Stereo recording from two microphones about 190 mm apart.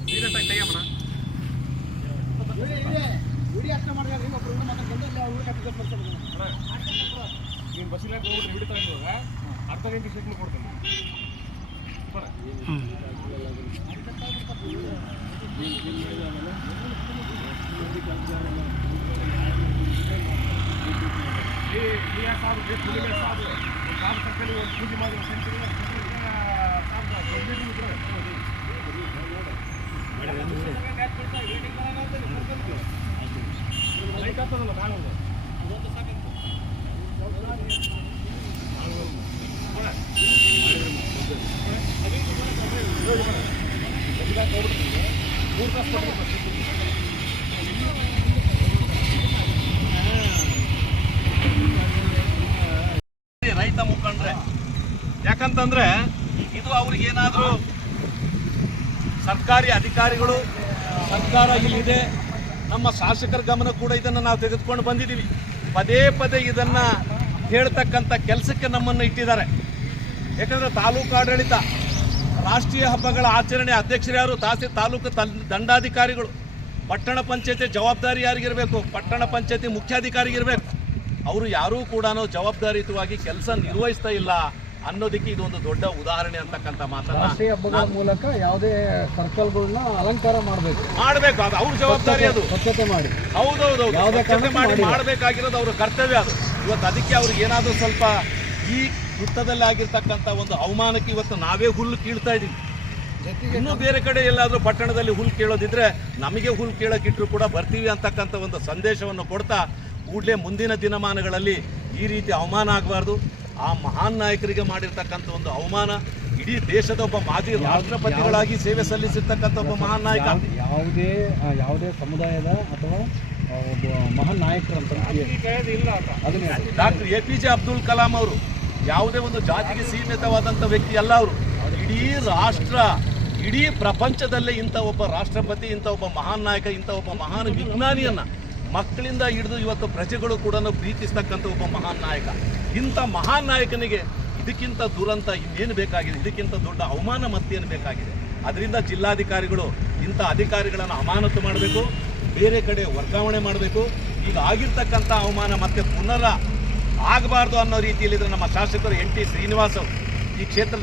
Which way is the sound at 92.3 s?
40° right (ahead or behind).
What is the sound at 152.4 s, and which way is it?
Speech, 20° left (ahead or behind).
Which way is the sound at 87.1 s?
55° left (ahead or behind).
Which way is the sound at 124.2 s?
35° left (ahead or behind).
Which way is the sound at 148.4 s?
10° right (ahead or behind).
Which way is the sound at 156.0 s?
5° right (ahead or behind).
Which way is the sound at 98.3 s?
60° right (ahead or behind).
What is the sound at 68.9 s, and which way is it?
Speech, 5° left (ahead or behind).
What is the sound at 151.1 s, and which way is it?
Speech, 10° left (ahead or behind).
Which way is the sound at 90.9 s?
5° right (ahead or behind).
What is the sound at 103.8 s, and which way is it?
Speech, 10° right (ahead or behind).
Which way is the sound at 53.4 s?
5° right (ahead or behind).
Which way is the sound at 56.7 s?
5° right (ahead or behind).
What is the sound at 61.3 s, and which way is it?
A man's voice, 30° left (ahead or behind).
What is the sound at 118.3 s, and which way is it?
Speech, 15° left (ahead or behind).